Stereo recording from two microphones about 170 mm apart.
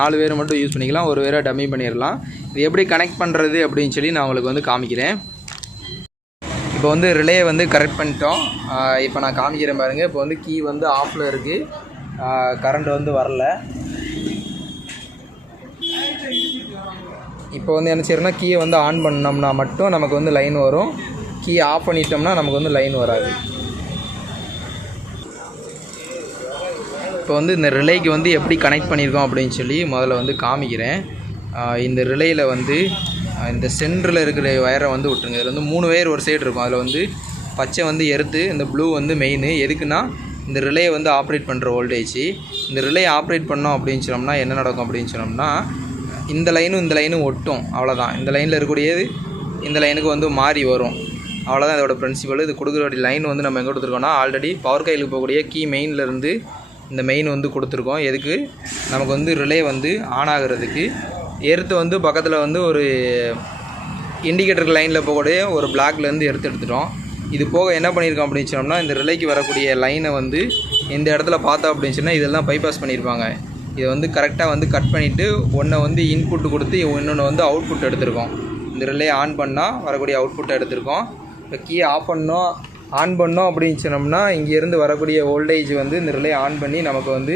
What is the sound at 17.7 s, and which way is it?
A man's voice, 15° right (ahead or behind).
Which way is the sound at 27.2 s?
Centre (ahead or behind).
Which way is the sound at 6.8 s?
5° left (ahead or behind).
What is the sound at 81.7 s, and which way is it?
Speech, 15° right (ahead or behind).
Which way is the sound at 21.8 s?
10° right (ahead or behind).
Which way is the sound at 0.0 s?
10° left (ahead or behind).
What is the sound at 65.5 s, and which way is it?
Speech, centre (ahead or behind).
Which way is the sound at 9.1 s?
15° right (ahead or behind).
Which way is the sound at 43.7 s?
Centre (ahead or behind).